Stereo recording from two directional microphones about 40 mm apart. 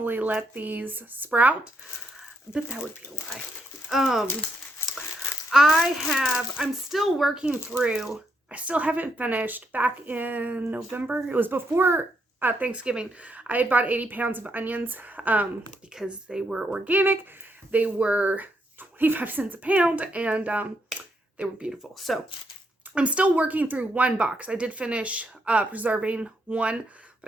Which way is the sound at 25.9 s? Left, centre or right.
Right.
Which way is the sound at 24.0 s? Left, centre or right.
Right.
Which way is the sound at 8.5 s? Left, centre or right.
Right.